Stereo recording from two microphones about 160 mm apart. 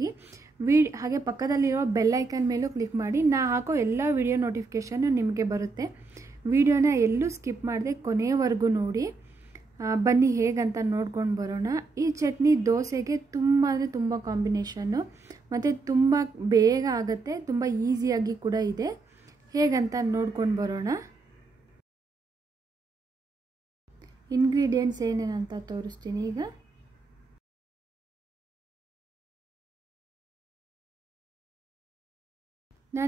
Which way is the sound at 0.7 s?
20° right (ahead or behind).